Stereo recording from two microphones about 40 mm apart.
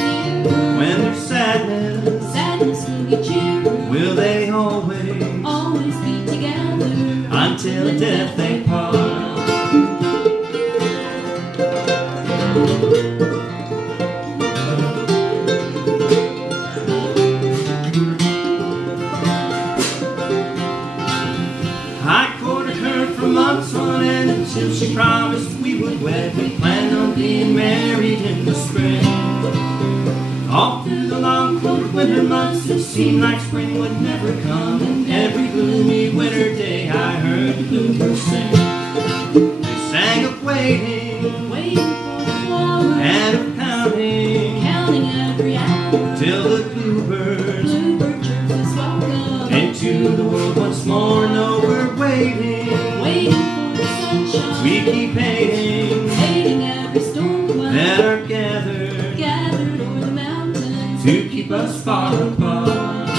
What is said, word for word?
When there's sadness, sadness will get cheer. Will they always, always be together until death they part? I courted her for months on end until she promised we would wed. We planned on being married in the spring. All through the long cold winter months it seemed like spring would never come, and every gloomy winter day I heard the bluebirds sing. They sang of waiting, waiting for the flowers, and of counting, counting every hour, till the bluebirds, bluebird chirps us welcome into the world once more. No, we're waiting, waiting for the sunshine. We keep hating, hating every storm cloud that are gathered, gathered o'er the mountains to keep us far apart.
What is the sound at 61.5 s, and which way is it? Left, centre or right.
Music, centre.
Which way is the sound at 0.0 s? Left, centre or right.
Centre.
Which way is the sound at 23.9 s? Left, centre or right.
Centre.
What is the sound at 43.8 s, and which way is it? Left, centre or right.
Music, centre.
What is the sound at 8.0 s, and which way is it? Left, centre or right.
Music, centre.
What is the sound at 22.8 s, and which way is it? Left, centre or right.
A capella, centre.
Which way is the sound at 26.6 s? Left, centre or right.
Centre.